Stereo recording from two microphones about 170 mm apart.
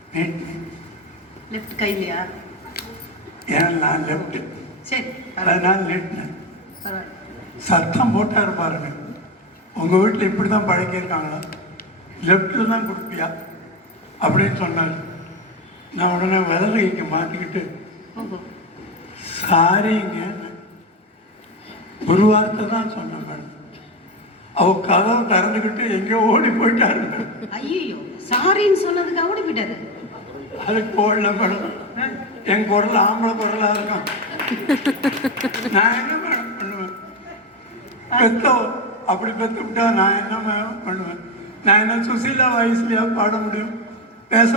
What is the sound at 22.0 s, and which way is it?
Speech, 35° left (ahead or behind).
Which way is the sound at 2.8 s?
65° left (ahead or behind).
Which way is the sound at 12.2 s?
35° left (ahead or behind).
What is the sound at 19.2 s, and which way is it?
A woman's voice, 35° left (ahead or behind).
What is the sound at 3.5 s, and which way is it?
A man's voice, 35° left (ahead or behind).